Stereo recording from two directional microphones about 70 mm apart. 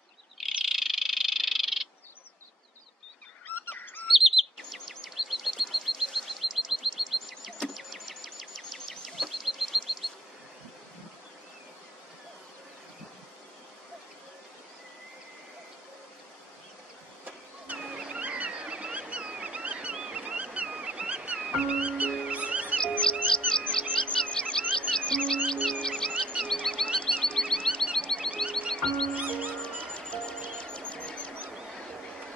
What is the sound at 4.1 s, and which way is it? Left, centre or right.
Chirp, centre.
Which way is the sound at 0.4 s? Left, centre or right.
Centre.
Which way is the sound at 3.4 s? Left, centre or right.
Left.